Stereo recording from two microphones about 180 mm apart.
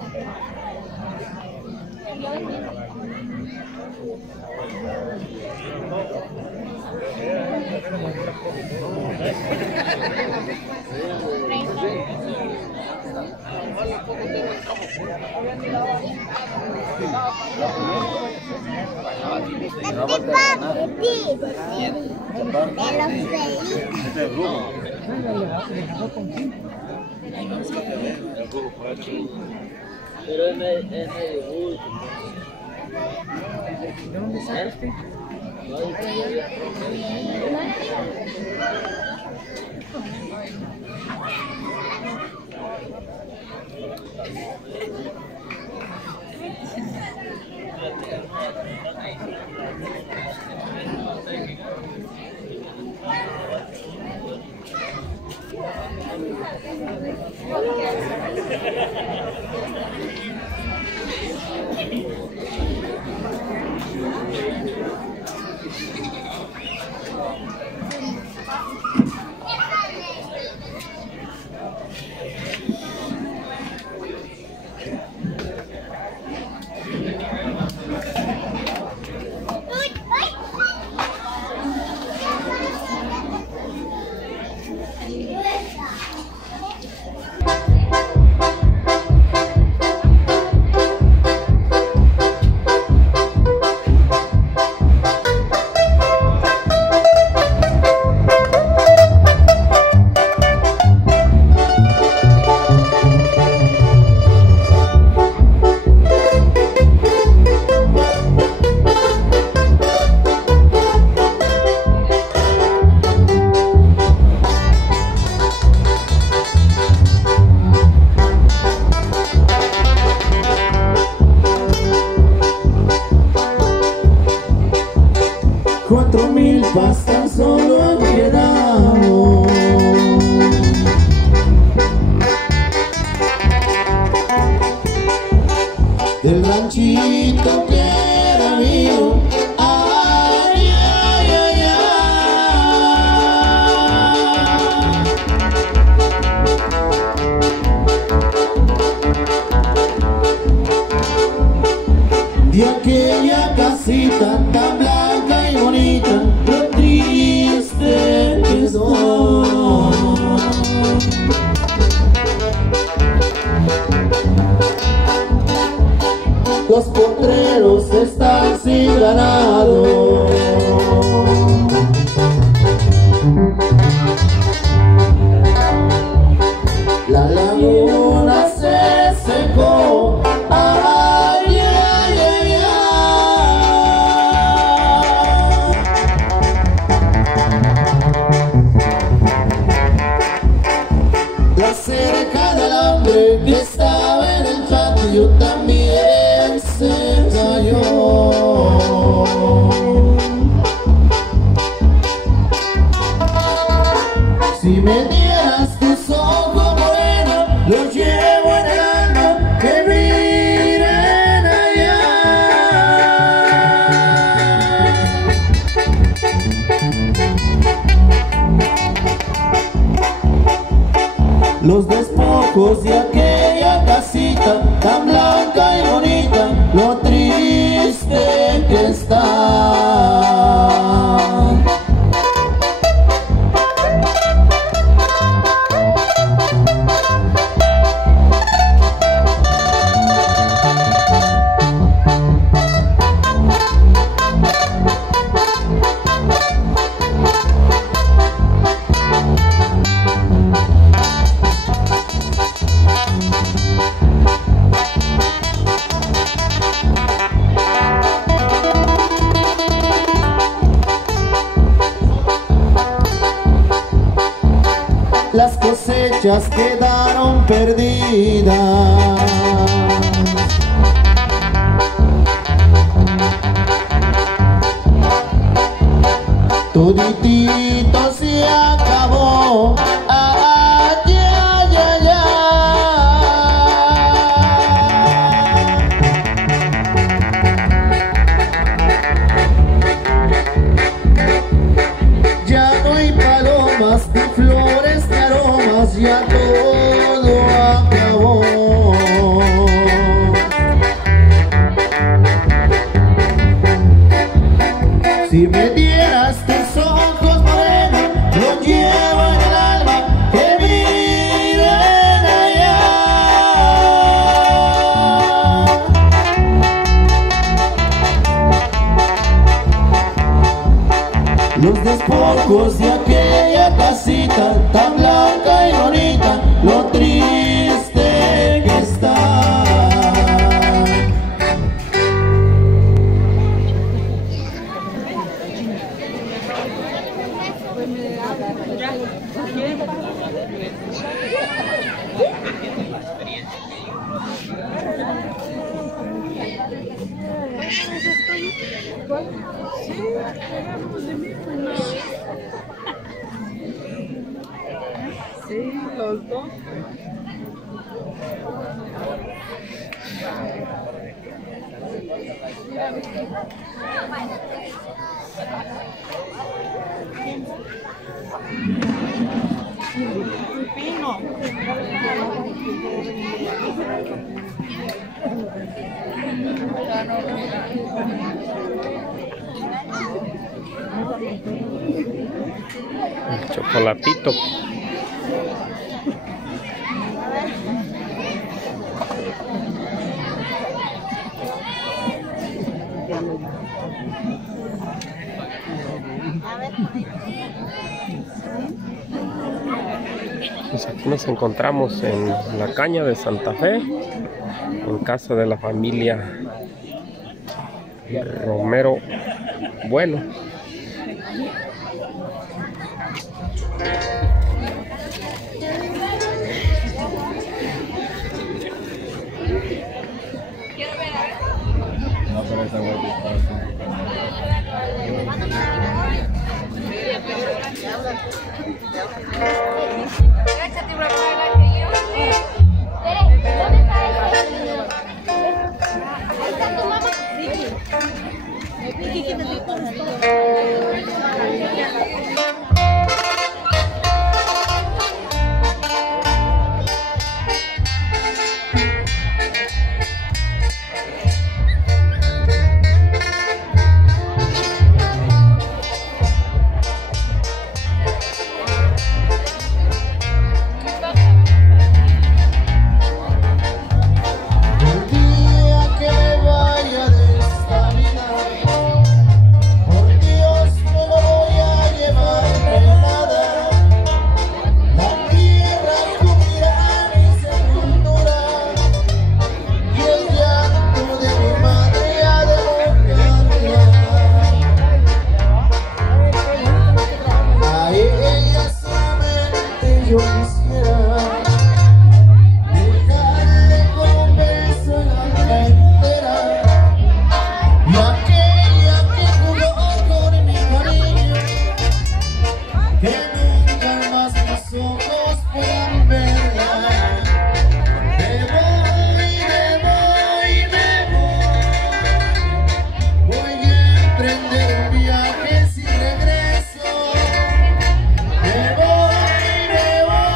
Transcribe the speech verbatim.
Pero es medio dulce. ¿De dónde sale usted? Cuatro mil pastas solo han quedado. Del ranchito que era mío. Ay, ay, ay, ay. De aquella casita tan blanca y bonita, lo triste que soy. Los potreros están sin ganado. La laguna se secó. Ay, ay, ay, ay. La cerca del hambre que estaba en el patio también se cayó. Si me dieras tus ojos morenos, los llevo en el alma, que miren allá. Los despojos de aquella casita tan blanca y bonita, lo triste que está. Las cosas Flechas quedaron perdidas. Toditito se acabó. Ay, ay, ay, ay. Ya no hay palomas, ni flores, ni aromas, ya todo acabó. Si me dieras tus ojos morenos, lo llevo en el alma, que miren allá. Los despojos de aquella casita tan blanca y bonita, lo triste que está. Sí, los dos. Pino. Chocolatito. Pues aquí nos encontramos en la Caña de Santa Fe, en casa de la familia Romero Bueno.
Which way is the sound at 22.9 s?
55° right (ahead or behind).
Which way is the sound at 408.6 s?
5° left (ahead or behind).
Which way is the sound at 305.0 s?
60° right (ahead or behind).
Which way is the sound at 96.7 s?
15° right (ahead or behind).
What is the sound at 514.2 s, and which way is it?
Music, 65° right (ahead or behind).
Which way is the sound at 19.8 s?
5° left (ahead or behind).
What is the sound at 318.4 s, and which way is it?
Music, 35° right (ahead or behind).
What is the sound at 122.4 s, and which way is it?
Music, 20° left (ahead or behind).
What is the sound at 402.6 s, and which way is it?
Speech, 10° left (ahead or behind).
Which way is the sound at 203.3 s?
25° left (ahead or behind).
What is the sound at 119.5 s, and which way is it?
Music, 20° left (ahead or behind).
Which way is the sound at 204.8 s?
15° right (ahead or behind).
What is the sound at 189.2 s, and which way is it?
Music, 45° left (ahead or behind).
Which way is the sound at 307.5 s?
45° right (ahead or behind).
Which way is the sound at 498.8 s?
20° right (ahead or behind).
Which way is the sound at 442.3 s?
30° left (ahead or behind).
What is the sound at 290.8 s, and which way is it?
Music, 65° right (ahead or behind).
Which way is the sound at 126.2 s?
40° left (ahead or behind).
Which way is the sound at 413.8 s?
60° left (ahead or behind).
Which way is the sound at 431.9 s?
45° left (ahead or behind).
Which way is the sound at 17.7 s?
10° right (ahead or behind).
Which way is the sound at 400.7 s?
5° left (ahead or behind).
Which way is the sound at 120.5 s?
35° left (ahead or behind).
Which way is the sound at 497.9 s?
5° left (ahead or behind).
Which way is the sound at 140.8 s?
35° left (ahead or behind).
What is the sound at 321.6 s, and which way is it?
Music, 35° right (ahead or behind).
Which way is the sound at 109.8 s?
20° right (ahead or behind).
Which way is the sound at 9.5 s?
70° right (ahead or behind).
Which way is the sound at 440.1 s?
60° left (ahead or behind).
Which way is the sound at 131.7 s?
55° left (ahead or behind).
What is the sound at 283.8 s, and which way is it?
Music, 35° right (ahead or behind).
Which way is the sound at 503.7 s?
50° right (ahead or behind).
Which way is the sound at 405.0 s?
10° left (ahead or behind).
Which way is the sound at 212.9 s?
65° right (ahead or behind).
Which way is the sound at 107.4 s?
45° right (ahead or behind).